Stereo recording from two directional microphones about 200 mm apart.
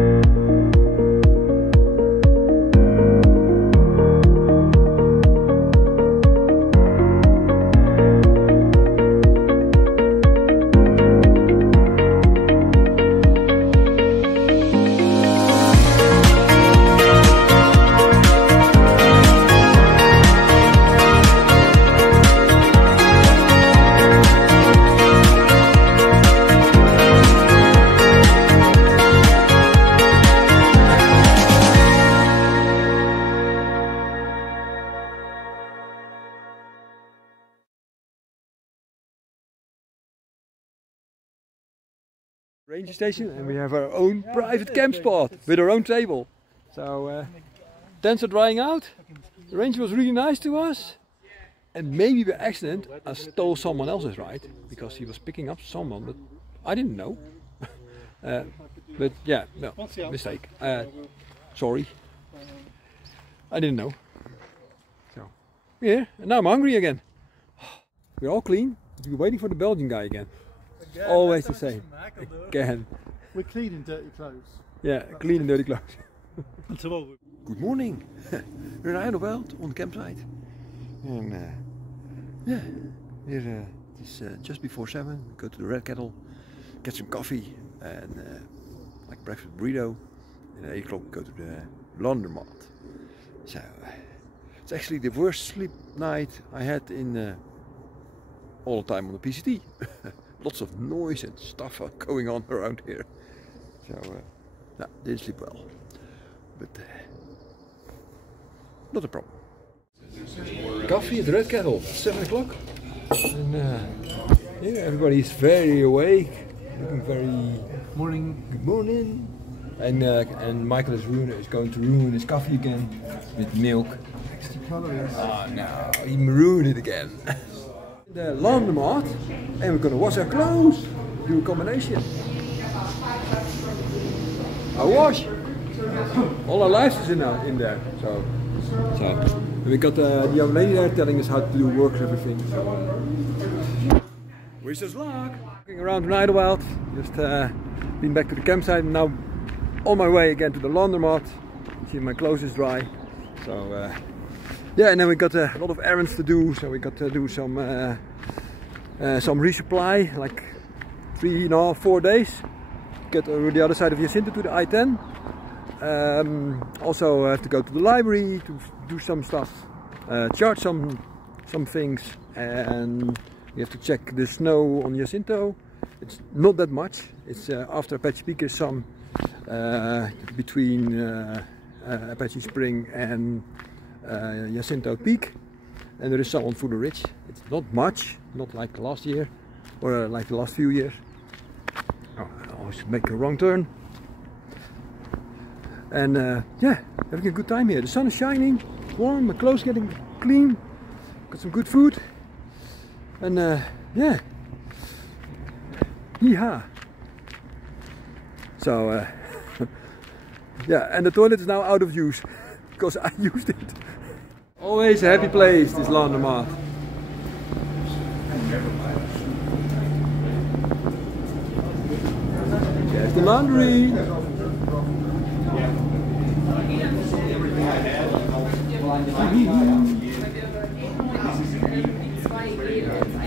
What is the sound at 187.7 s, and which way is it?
Speech, 10° left (ahead or behind).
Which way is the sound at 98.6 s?
5° left (ahead or behind).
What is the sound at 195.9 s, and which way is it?
Speech, 15° left (ahead or behind).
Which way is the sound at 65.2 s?
5° left (ahead or behind).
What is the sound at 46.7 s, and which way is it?
Speech, 10° left (ahead or behind).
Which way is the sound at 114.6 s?
45° left (ahead or behind).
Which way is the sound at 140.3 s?
15° left (ahead or behind).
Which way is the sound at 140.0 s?
40° left (ahead or behind).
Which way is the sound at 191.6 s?
5° left (ahead or behind).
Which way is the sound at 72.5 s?
5° left (ahead or behind).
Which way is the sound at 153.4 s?
20° left (ahead or behind).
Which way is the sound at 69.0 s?
20° left (ahead or behind).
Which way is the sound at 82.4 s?
5° right (ahead or behind).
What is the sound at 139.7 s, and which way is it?
Speech, 60° left (ahead or behind).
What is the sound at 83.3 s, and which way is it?
Speech, 5° left (ahead or behind).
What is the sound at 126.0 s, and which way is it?
Speech, 25° left (ahead or behind).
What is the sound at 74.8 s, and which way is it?
Speech, centre (ahead or behind).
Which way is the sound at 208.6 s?
15° left (ahead or behind).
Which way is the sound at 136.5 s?
5° left (ahead or behind).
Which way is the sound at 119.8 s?
45° left (ahead or behind).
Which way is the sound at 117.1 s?
40° left (ahead or behind).